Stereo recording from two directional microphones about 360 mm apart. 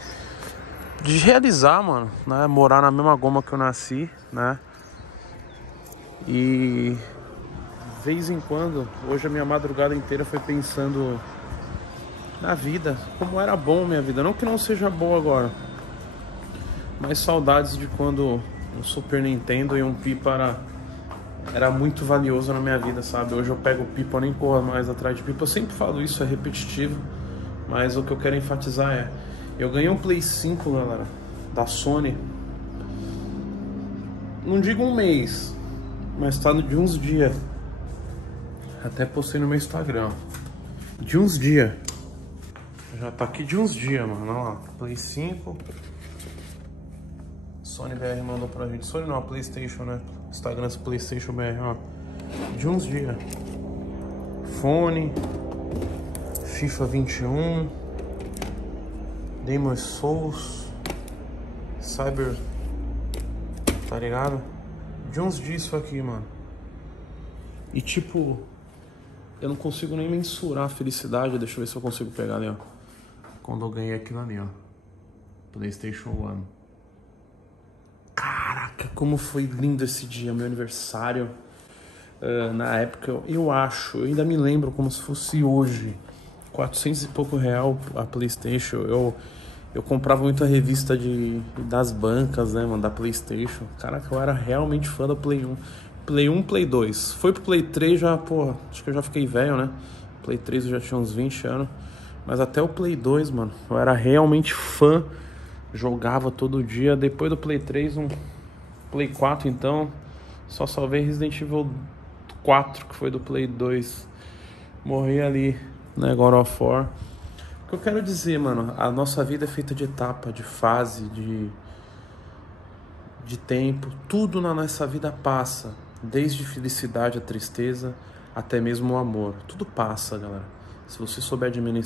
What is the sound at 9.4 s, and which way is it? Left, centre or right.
Speech, centre.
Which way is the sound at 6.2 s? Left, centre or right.
Centre.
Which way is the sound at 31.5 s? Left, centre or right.
Centre.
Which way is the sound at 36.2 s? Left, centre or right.
Centre.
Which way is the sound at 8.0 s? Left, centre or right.
Centre.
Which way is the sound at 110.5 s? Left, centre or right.
Centre.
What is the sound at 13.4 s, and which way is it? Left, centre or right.
Speech, centre.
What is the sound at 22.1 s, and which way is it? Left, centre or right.
Speech, centre.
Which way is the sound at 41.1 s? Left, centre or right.
Centre.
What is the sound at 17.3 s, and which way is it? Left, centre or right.
Speech, centre.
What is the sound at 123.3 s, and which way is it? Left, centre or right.
Speech, centre.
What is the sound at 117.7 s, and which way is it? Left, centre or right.
Speech, centre.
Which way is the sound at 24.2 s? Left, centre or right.
Centre.